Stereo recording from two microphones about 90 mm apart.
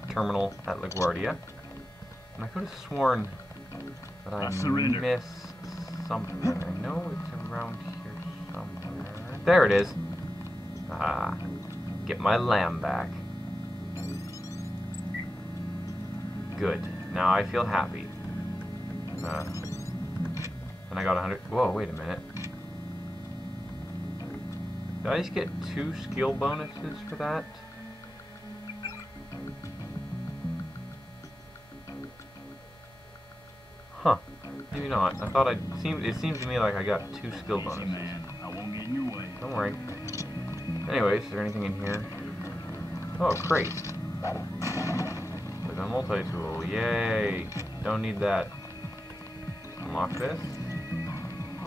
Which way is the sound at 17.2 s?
Centre (ahead or behind).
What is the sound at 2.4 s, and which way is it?
Speech, centre (ahead or behind).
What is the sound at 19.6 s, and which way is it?
Music, 35° left (ahead or behind).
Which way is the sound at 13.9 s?
35° left (ahead or behind).